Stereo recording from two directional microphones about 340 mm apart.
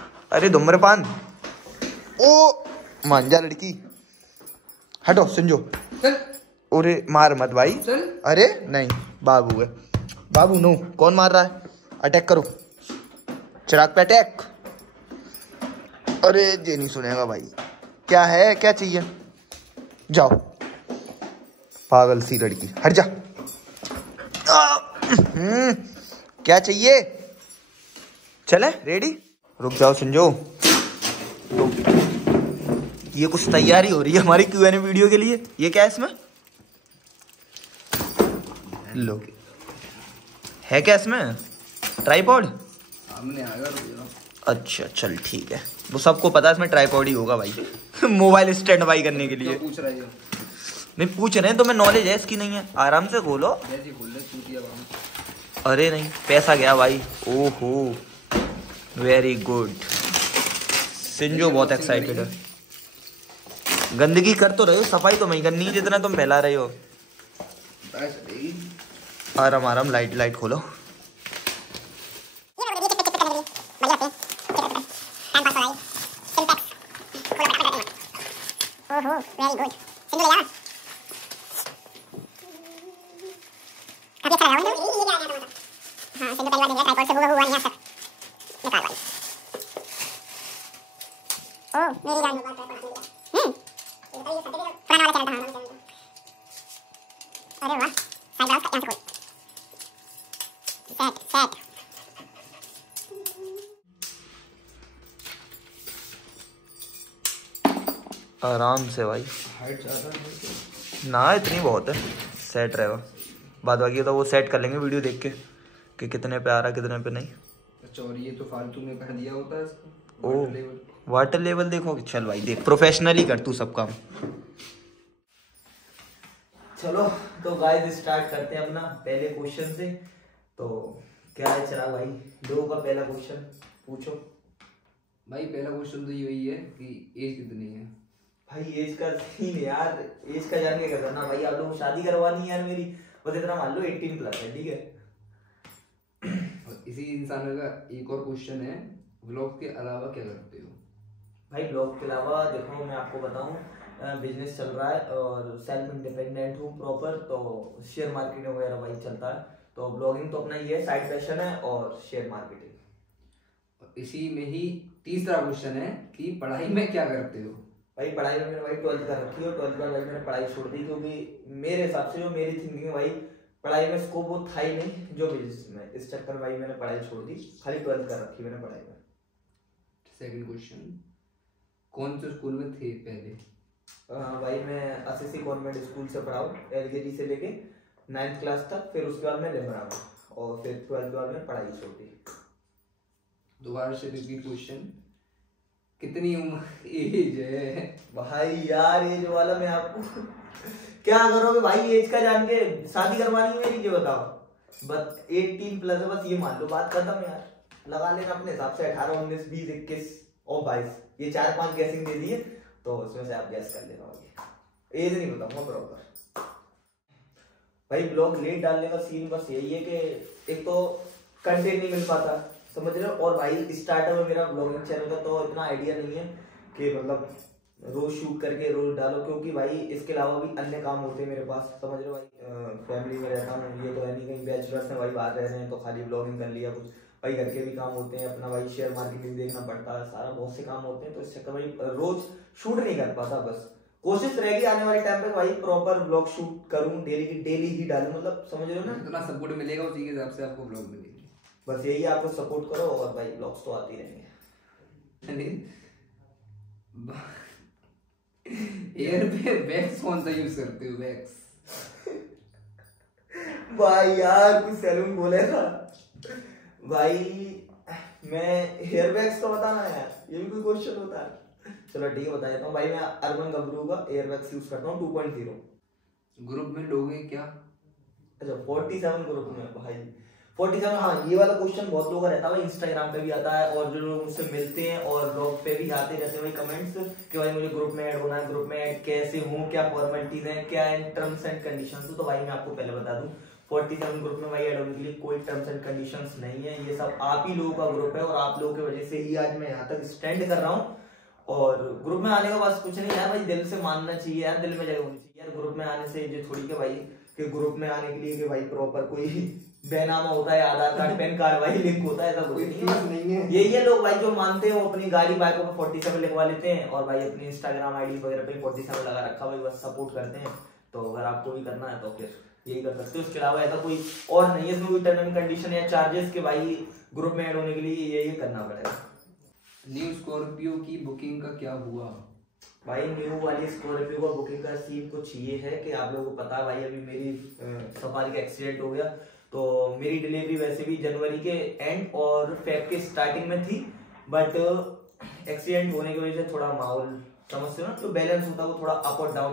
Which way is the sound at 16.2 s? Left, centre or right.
Centre.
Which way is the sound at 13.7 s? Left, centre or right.
Centre.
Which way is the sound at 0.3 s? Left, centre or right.
Centre.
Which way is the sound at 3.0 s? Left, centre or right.
Centre.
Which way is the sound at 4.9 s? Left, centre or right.
Centre.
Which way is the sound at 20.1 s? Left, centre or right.
Centre.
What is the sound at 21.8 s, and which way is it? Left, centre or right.
Speech, centre.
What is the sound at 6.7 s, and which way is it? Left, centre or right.
Speech, centre.